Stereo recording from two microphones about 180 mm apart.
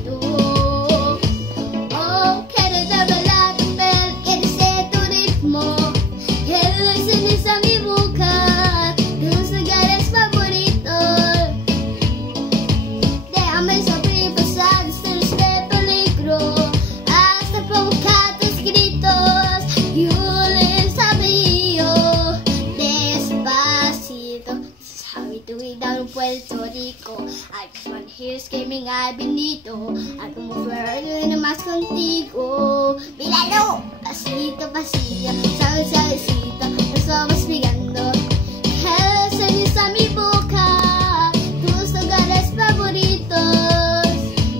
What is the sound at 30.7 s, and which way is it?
Music, 20° right (ahead or behind).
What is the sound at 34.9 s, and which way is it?
Music, 20° right (ahead or behind).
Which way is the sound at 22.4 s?
20° right (ahead or behind).